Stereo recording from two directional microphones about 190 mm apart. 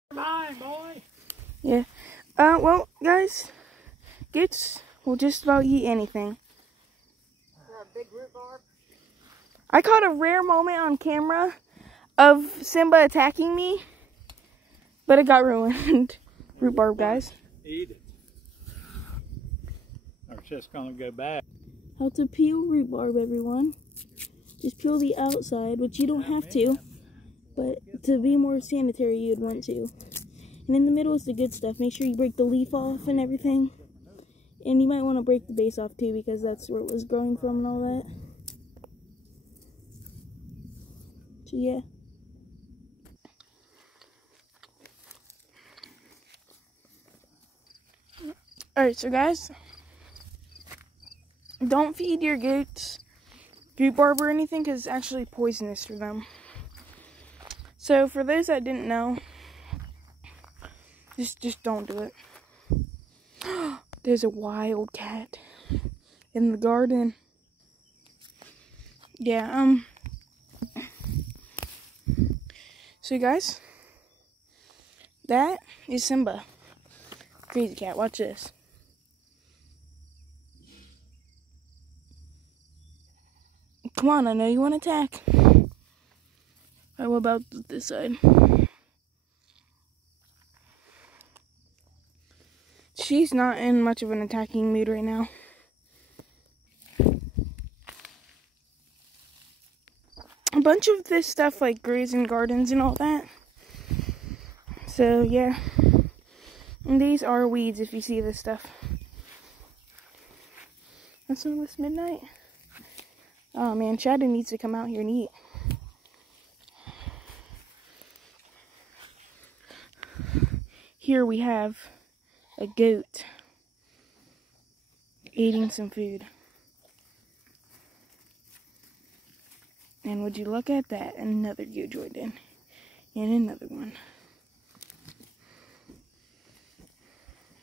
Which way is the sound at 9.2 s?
15° right (ahead or behind).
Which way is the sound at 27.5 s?
35° left (ahead or behind).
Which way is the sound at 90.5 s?
10° right (ahead or behind).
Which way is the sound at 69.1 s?
5° right (ahead or behind).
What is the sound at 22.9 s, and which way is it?
Speech, 35° left (ahead or behind).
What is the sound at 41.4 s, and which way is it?
Speech, 35° left (ahead or behind).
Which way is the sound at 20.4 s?
45° left (ahead or behind).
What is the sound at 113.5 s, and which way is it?
Speech, 5° right (ahead or behind).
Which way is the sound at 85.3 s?
Centre (ahead or behind).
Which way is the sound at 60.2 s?
5° right (ahead or behind).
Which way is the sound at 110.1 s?
5° right (ahead or behind).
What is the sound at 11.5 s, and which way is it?
A woman's voice, centre (ahead or behind).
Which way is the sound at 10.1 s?
10° right (ahead or behind).